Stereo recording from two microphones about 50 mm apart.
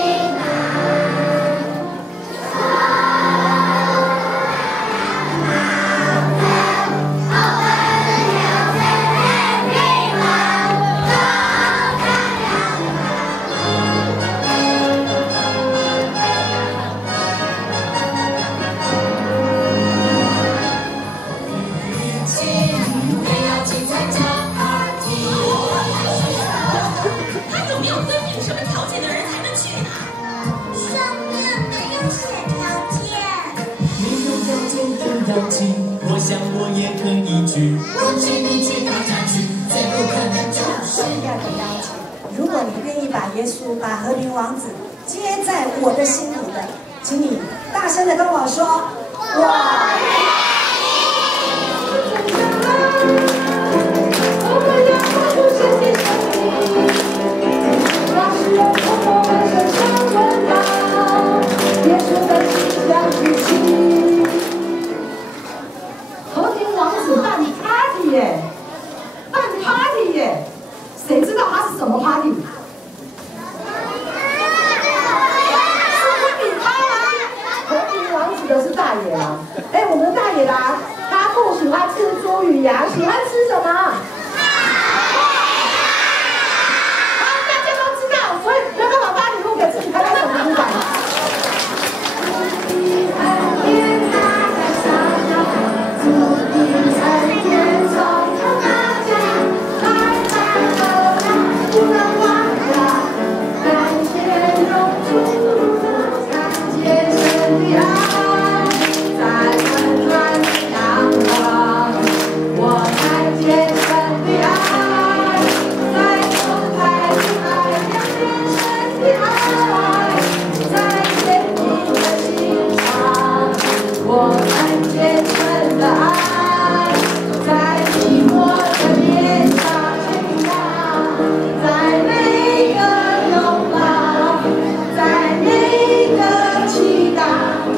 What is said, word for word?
我想我也可以去，我请你去大家去，最不可能就是第二个邀请。如果你愿意把耶稣、把和平王子接在我的心里的，请你大声的跟我说，我愿意。我们要活出神的生命，让世人从我们身上闻到耶稣的馨香之气。 办 party 耶，办 party 耶，谁知道它是什么 party？ 是婚礼趴啊！和平王子的是大野狼。哎，我们的大野狼，他不喜欢吃猪与羊，喜欢吃什么？好，大家都知道，所以没有办法把礼物给自己，看看什么出来。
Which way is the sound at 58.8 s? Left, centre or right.
Centre.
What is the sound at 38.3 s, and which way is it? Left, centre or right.
Music, left.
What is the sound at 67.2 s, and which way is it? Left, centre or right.
Children playing, centre.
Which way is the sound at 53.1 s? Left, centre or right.
Centre.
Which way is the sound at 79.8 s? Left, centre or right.
Centre.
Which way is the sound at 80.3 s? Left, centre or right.
Centre.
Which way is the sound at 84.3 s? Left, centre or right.
Centre.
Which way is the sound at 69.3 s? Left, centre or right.
Centre.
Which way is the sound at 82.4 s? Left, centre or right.
Centre.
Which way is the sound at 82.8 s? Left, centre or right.
Centre.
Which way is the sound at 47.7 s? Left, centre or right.
Centre.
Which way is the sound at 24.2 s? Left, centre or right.
Left.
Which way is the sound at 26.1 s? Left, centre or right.
Right.